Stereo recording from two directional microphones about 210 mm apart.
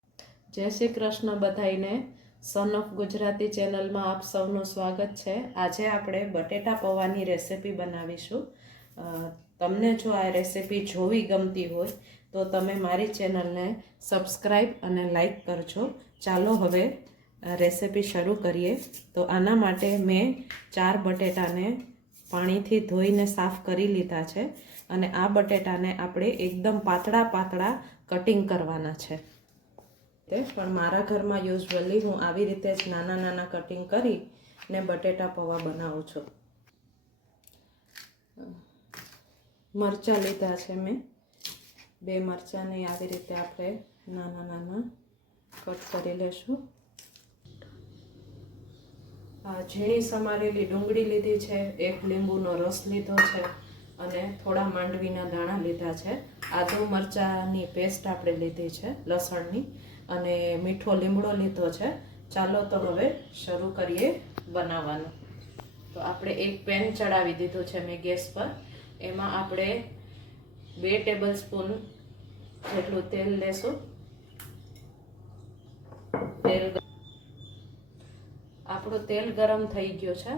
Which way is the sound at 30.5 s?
50° right (ahead or behind).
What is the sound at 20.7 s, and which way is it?
A woman's voice, 45° right (ahead or behind).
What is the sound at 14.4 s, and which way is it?
Speech, 45° right (ahead or behind).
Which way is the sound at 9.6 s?
40° right (ahead or behind).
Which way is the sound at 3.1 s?
30° right (ahead or behind).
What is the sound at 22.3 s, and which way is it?
A woman's voice, 40° right (ahead or behind).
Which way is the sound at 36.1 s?
50° right (ahead or behind).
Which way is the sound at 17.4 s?
40° right (ahead or behind).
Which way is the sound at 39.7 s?
50° left (ahead or behind).